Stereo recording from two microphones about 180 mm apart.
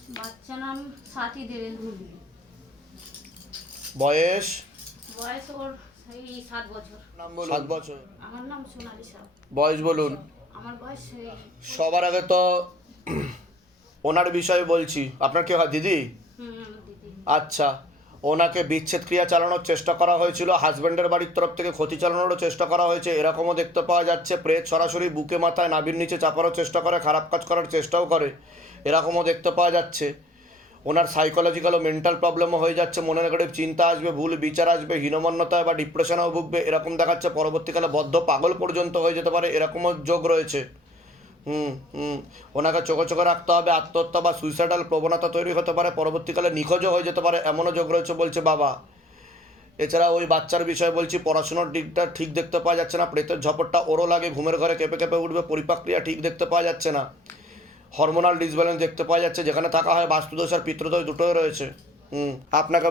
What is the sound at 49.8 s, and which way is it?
A man's voice, 45° right (ahead or behind).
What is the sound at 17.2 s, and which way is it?
Speech, 45° right (ahead or behind).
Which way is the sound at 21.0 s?
40° right (ahead or behind).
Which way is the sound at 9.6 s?
45° right (ahead or behind).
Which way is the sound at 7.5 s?
40° right (ahead or behind).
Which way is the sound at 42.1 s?
40° right (ahead or behind).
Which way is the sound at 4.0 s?
40° right (ahead or behind).